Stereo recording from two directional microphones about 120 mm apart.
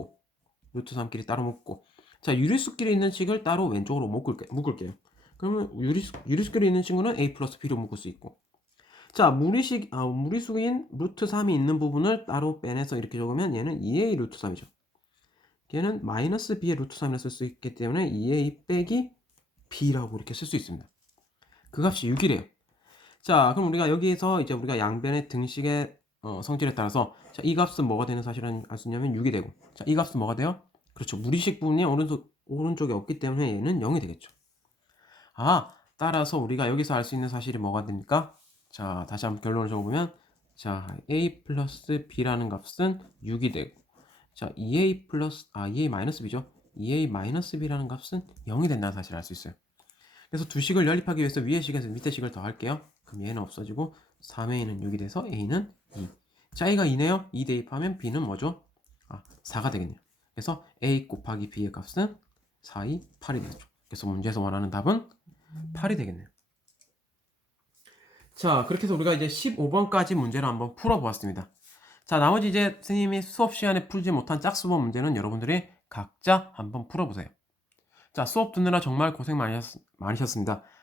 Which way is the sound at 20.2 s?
45° left (ahead or behind).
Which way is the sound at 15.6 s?
35° left (ahead or behind).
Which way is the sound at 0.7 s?
45° left (ahead or behind).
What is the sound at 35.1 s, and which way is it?
Speech, 35° left (ahead or behind).